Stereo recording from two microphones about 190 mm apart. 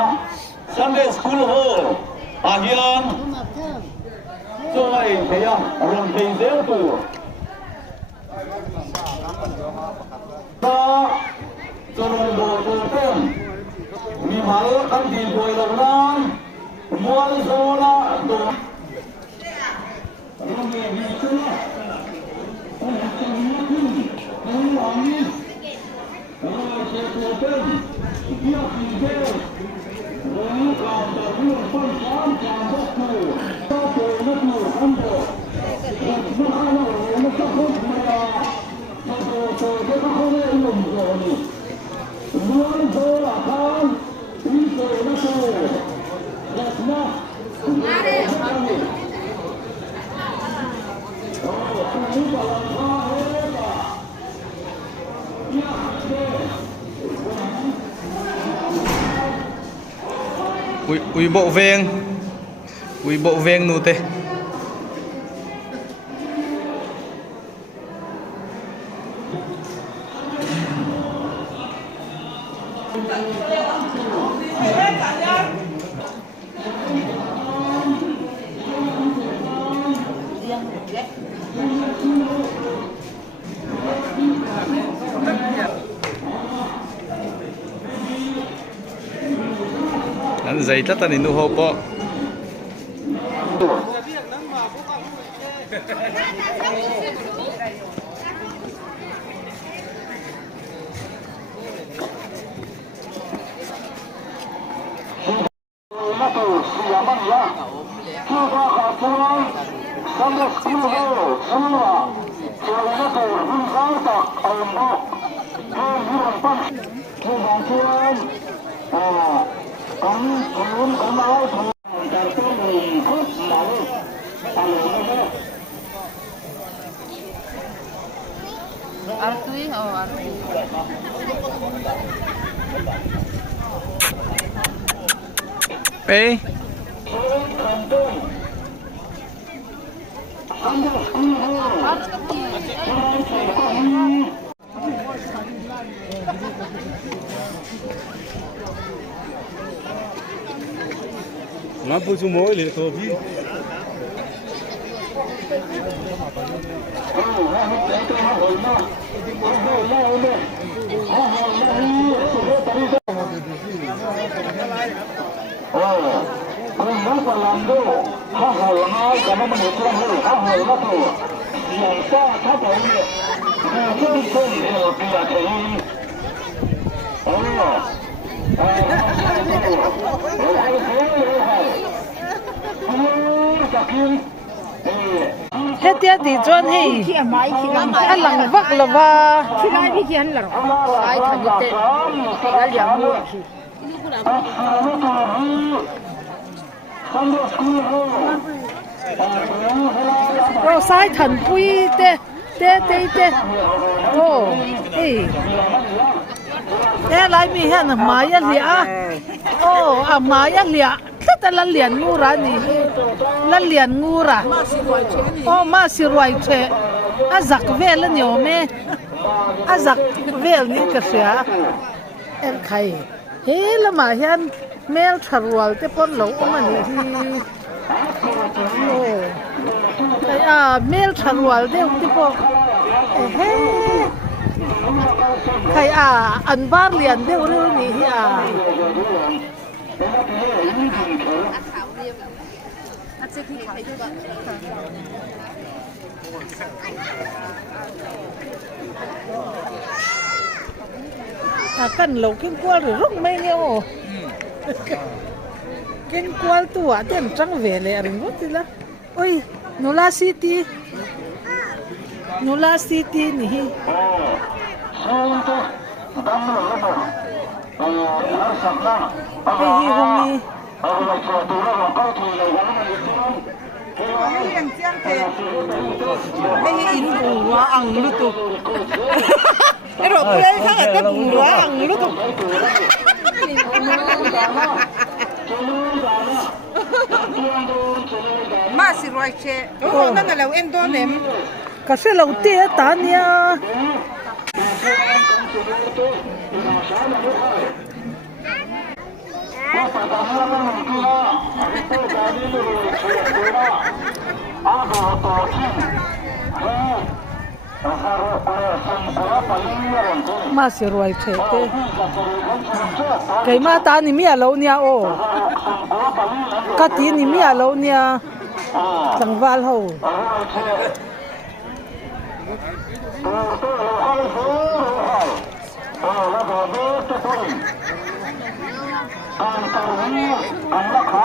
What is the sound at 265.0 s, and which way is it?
A man's voice, 30° left (ahead or behind).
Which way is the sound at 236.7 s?
5° right (ahead or behind).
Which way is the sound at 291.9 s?
15° right (ahead or behind).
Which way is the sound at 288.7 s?
Centre (ahead or behind).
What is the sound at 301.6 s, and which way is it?
A woman's voice, 50° right (ahead or behind).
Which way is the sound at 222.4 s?
20° right (ahead or behind).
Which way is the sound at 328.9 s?
10° right (ahead or behind).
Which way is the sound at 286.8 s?
55° right (ahead or behind).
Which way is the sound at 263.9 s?
40° left (ahead or behind).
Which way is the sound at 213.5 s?
10° right (ahead or behind).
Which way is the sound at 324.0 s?
5° left (ahead or behind).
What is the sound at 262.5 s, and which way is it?
Speech, 30° right (ahead or behind).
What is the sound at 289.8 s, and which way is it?
A woman's voice, 55° right (ahead or behind).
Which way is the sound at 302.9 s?
65° right (ahead or behind).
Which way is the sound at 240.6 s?
50° left (ahead or behind).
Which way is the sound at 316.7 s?
15° right (ahead or behind).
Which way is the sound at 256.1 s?
20° right (ahead or behind).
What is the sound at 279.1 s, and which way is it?
Speech, 35° right (ahead or behind).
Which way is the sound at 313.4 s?
10° right (ahead or behind).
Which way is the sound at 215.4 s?
10° right (ahead or behind).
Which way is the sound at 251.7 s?
25° right (ahead or behind).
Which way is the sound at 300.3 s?
20° right (ahead or behind).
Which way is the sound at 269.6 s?
10° right (ahead or behind).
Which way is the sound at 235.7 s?
10° right (ahead or behind).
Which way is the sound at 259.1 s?
20° right (ahead or behind).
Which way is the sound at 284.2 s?
50° right (ahead or behind).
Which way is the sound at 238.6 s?
60° left (ahead or behind).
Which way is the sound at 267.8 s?
25° left (ahead or behind).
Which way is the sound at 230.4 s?
Centre (ahead or behind).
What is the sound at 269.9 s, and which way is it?
Speech, centre (ahead or behind).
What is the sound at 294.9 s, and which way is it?
Speech, 65° left (ahead or behind).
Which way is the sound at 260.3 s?
20° right (ahead or behind).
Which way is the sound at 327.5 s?
65° right (ahead or behind).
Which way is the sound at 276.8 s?
45° right (ahead or behind).